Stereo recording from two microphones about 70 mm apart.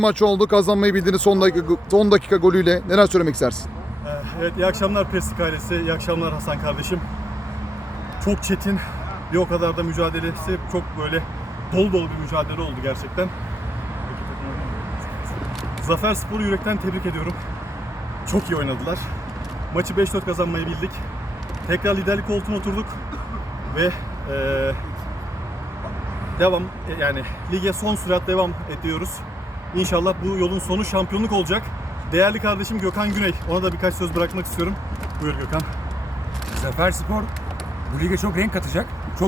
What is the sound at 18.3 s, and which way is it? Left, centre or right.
Speech, right.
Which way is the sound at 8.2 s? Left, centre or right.
Right.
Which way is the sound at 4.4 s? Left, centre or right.
Right.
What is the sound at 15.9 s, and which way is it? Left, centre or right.
Speech, right.